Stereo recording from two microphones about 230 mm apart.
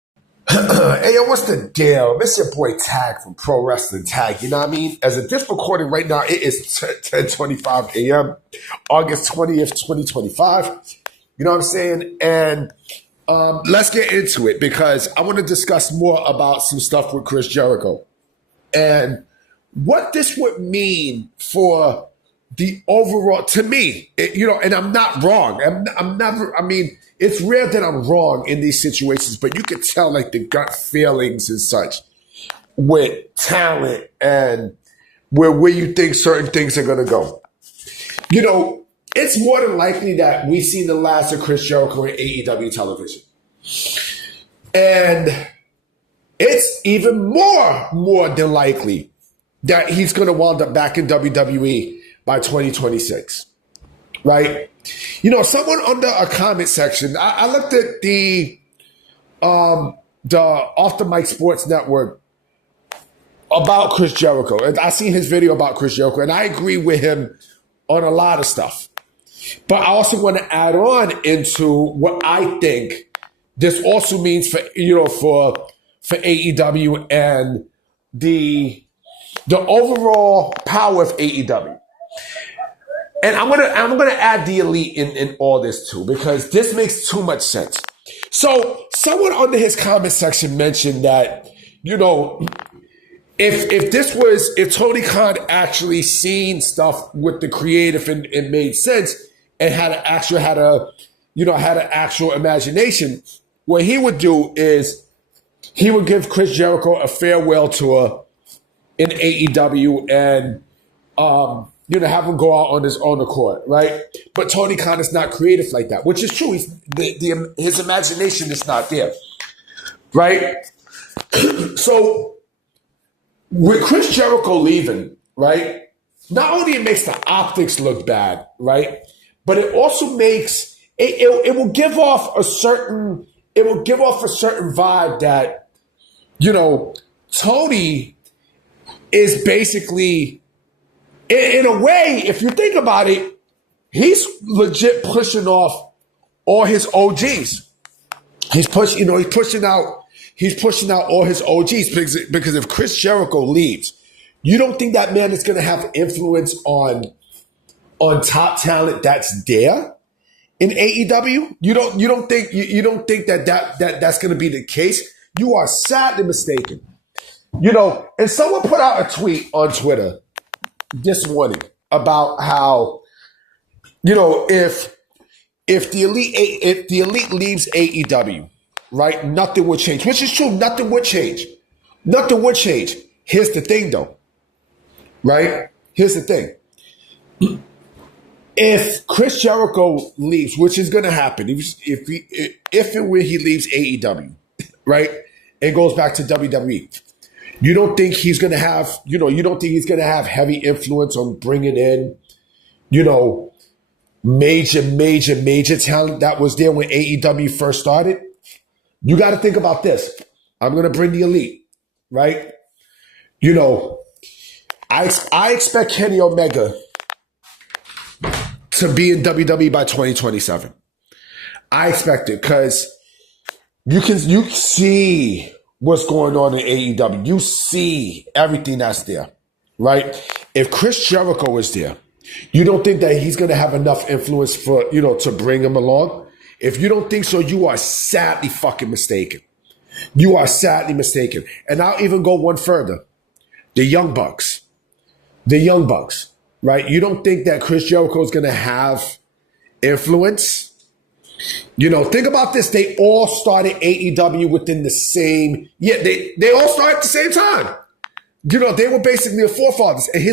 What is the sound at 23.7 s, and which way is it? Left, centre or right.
Speech, right.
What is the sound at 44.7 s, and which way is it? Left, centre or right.
Speech, right.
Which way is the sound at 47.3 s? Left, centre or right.
Right.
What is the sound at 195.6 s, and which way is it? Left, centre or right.
Speech, right.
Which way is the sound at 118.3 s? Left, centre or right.
Centre.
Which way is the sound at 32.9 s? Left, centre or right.
Right.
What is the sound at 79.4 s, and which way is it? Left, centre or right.
Speech, right.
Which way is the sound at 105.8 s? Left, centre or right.
Right.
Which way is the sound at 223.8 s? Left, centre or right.
Right.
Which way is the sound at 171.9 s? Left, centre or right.
Right.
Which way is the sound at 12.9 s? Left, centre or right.
Right.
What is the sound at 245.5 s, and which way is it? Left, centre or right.
Speech, right.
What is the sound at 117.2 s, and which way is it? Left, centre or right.
Speech, centre.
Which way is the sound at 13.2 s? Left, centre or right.
Right.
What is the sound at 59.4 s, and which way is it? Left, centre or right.
Speech, right.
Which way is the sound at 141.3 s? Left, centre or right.
Right.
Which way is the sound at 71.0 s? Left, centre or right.
Right.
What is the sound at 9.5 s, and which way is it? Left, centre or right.
Speech, right.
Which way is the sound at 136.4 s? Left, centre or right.
Right.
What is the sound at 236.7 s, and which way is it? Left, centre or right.
Speech, right.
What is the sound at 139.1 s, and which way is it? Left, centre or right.
Speech, right.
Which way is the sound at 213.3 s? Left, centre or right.
Right.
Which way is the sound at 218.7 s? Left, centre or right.
Right.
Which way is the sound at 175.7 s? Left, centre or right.
Right.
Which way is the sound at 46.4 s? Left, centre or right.
Right.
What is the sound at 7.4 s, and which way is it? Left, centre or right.
Speech, centre.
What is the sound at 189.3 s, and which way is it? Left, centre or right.
Speech, right.